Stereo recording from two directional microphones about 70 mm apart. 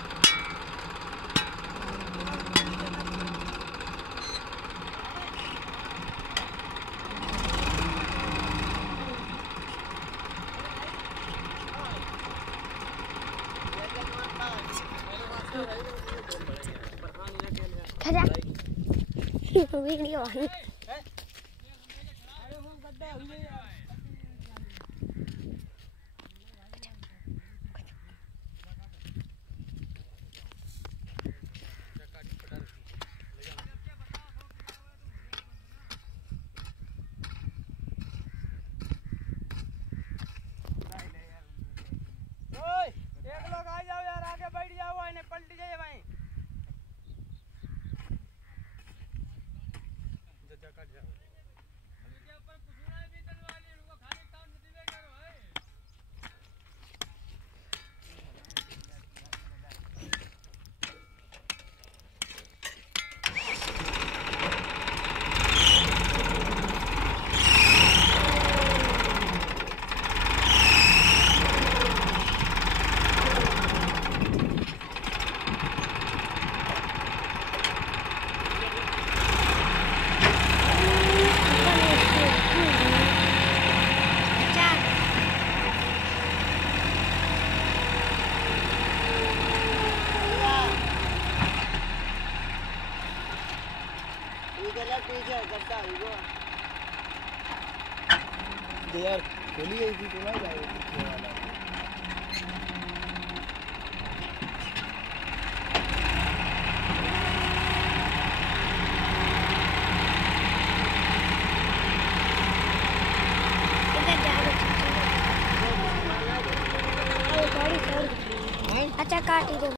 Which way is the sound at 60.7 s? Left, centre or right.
Right.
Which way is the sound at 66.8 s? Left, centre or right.
Centre.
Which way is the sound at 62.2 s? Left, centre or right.
Right.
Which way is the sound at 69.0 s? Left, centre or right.
Centre.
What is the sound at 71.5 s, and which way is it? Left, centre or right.
Vehicle, right.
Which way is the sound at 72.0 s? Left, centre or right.
Right.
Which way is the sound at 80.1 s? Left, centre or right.
Centre.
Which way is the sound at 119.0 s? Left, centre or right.
Centre.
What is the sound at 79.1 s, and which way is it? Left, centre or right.
Vehicle, centre.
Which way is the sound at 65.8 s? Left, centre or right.
Centre.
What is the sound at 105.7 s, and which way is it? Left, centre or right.
Vehicle, right.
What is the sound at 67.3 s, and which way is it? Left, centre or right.
Vehicle, right.